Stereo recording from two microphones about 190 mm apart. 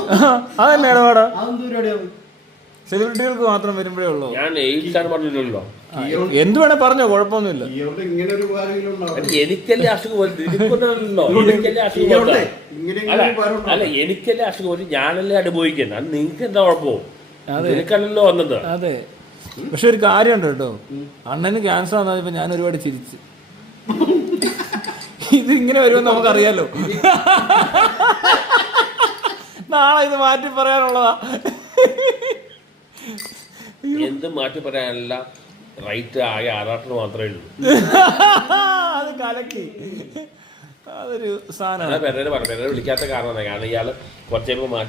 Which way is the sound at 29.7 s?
25° right (ahead or behind).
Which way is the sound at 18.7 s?
35° right (ahead or behind).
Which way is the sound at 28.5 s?
25° right (ahead or behind).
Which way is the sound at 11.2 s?
35° right (ahead or behind).